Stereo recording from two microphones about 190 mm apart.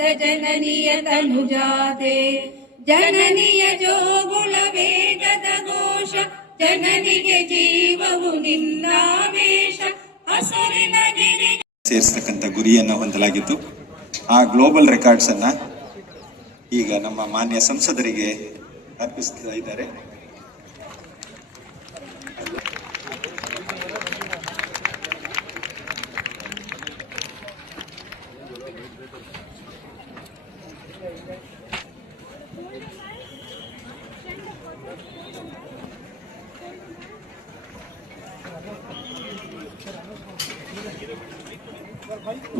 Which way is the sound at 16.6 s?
50° right (ahead or behind).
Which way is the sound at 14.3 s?
50° right (ahead or behind).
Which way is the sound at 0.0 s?
65° right (ahead or behind).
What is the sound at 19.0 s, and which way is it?
Chant, 55° right (ahead or behind).